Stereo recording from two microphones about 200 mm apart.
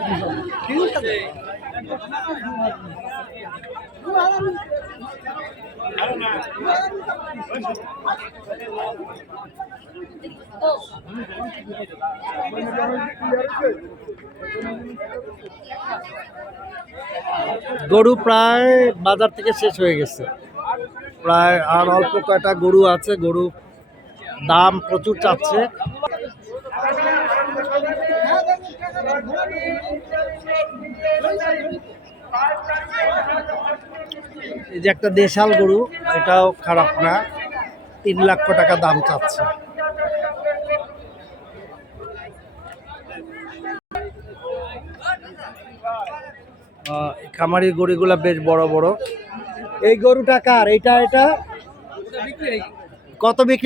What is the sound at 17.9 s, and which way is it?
Speech, 5° right (ahead or behind).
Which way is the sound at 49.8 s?
10° left (ahead or behind).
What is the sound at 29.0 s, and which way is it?
Speech, 55° right (ahead or behind).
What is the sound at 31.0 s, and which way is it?
Speech, 55° right (ahead or behind).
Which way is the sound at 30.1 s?
55° right (ahead or behind).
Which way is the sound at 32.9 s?
55° right (ahead or behind).